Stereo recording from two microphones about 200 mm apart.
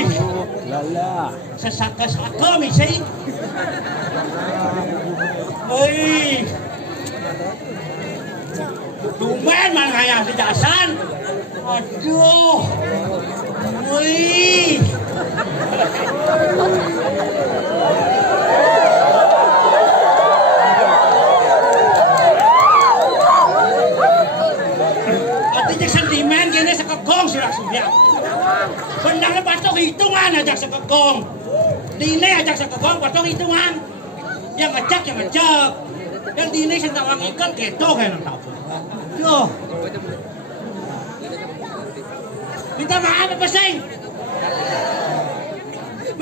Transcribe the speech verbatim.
Lala. Sasaka-saka, may say. Ay. Tumen, man kaya si Dasan. Aduh. Ay. Sentimen gini sa kagong sila suya. Bandang na batok hitungan ajak sa kagong. Dinay ajak sa kagong batok hitungan. Yang ajak yang ajak. Yang dinay sa tawang ikan keto kayo ng tapo. Yo. Minta maaf apa sing?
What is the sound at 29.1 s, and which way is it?
A woman's voice, 45° left (ahead or behind).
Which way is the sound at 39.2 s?
45° left (ahead or behind).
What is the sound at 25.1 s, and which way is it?
Chatter, 45° left (ahead or behind).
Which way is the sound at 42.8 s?
45° left (ahead or behind).